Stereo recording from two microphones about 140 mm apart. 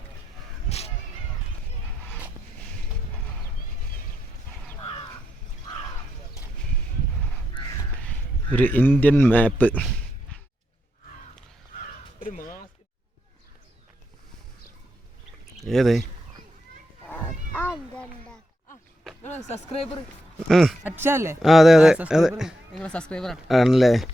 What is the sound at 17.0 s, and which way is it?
Speech, 15° left (ahead or behind).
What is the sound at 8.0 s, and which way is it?
A man's voice, 10° left (ahead or behind).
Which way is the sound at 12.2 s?
70° left (ahead or behind).